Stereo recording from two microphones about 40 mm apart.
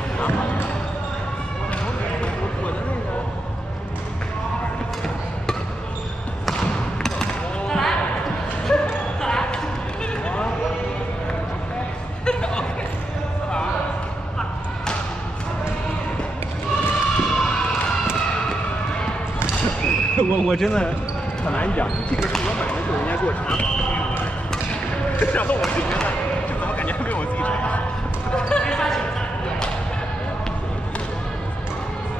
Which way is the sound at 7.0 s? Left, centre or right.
Centre.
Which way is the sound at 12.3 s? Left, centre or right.
Left.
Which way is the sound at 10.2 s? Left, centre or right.
Left.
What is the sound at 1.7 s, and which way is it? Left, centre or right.
Basketball bounce, left.